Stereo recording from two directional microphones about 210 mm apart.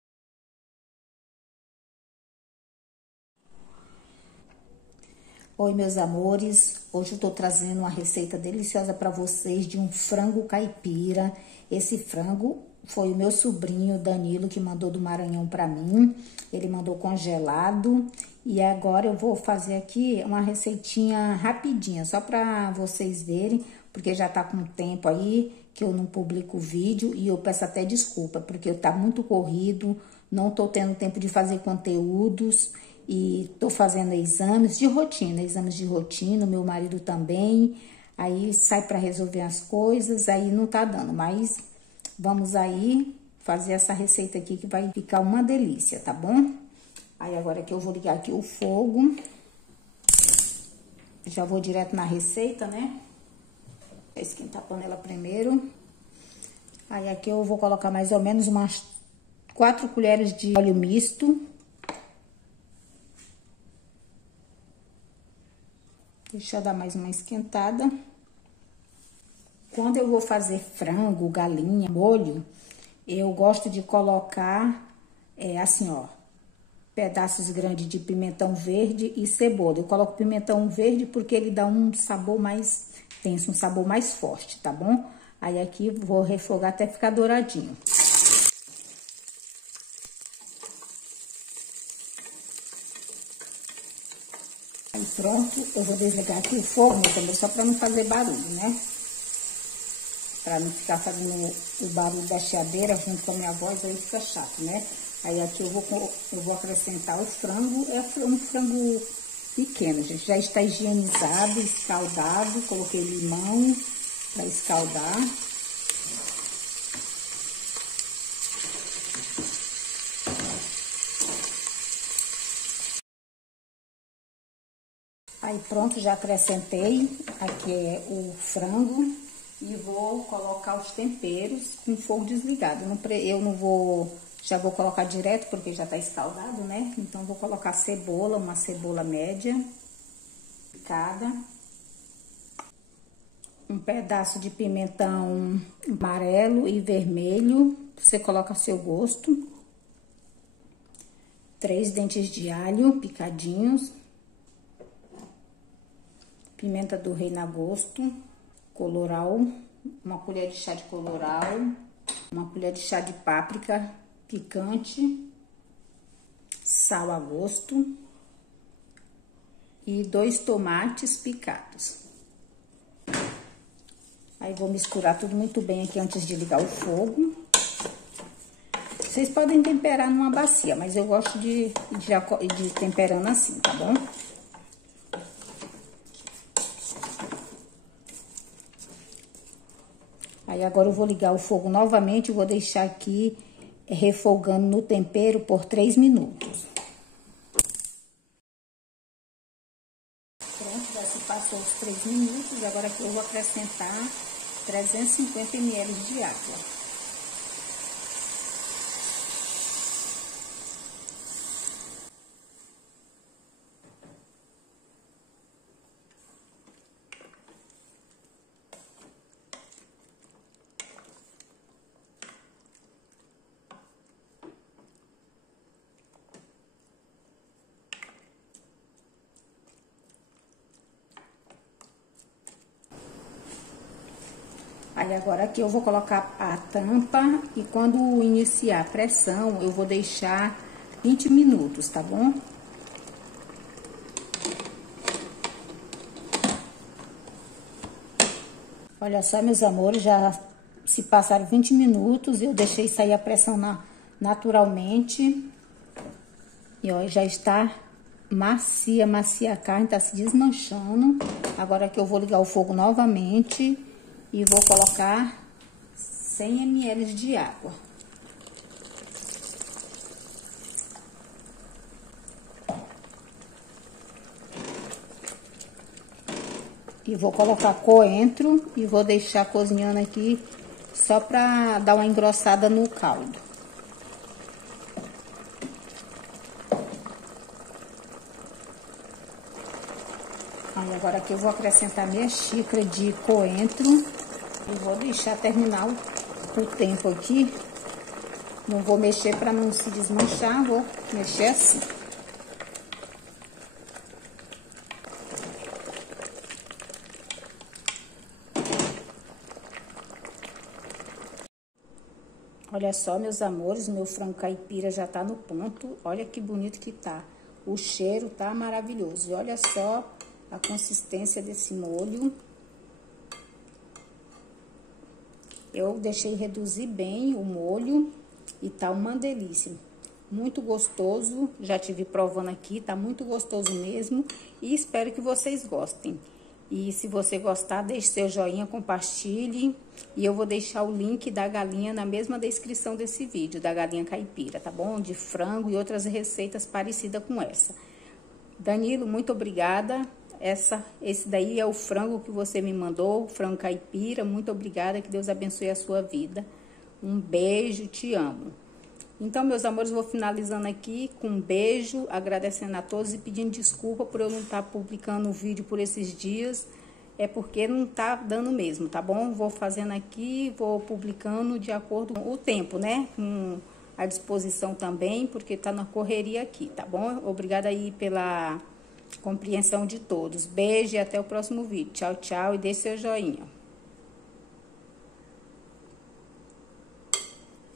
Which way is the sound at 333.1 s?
25° right (ahead or behind).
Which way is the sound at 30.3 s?
50° left (ahead or behind).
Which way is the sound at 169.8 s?
50° left (ahead or behind).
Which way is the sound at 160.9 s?
40° left (ahead or behind).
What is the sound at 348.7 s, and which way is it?
Speech, centre (ahead or behind).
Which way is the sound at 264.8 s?
50° left (ahead or behind).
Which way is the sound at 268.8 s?
25° right (ahead or behind).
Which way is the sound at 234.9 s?
50° left (ahead or behind).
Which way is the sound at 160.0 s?
55° left (ahead or behind).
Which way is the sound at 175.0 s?
45° left (ahead or behind).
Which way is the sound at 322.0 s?
20° right (ahead or behind).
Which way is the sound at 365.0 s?
Centre (ahead or behind).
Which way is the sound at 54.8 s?
55° left (ahead or behind).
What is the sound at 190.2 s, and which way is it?
Speech, 55° left (ahead or behind).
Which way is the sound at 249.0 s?
50° left (ahead or behind).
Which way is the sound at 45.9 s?
50° left (ahead or behind).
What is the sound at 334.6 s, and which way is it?
A woman's voice, 5° right (ahead or behind).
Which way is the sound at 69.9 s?
55° left (ahead or behind).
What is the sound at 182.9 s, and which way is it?
Speech, 50° left (ahead or behind).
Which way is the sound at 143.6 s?
55° left (ahead or behind).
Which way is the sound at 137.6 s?
55° left (ahead or behind).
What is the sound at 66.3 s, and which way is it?
Speech, 50° left (ahead or behind).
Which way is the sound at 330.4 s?
25° right (ahead or behind).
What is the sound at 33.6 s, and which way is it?
A woman's voice, 50° left (ahead or behind).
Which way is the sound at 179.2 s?
50° left (ahead or behind).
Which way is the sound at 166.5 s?
55° left (ahead or behind).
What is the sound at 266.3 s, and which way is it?
A woman's voice, 55° left (ahead or behind).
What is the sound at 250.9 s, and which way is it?
A woman's voice, 45° left (ahead or behind).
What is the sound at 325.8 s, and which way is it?
A woman's voice, 15° right (ahead or behind).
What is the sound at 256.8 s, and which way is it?
A woman's voice, 45° left (ahead or behind).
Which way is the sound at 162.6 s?
55° left (ahead or behind).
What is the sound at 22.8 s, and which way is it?
A woman's voice, 50° left (ahead or behind).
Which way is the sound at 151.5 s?
55° left (ahead or behind).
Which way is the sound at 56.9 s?
55° left (ahead or behind).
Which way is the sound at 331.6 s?
5° right (ahead or behind).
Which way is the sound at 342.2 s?
Centre (ahead or behind).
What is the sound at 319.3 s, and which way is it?
A woman's voice, 20° right (ahead or behind).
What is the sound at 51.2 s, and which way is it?
Speech, 50° left (ahead or behind).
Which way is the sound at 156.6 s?
55° left (ahead or behind).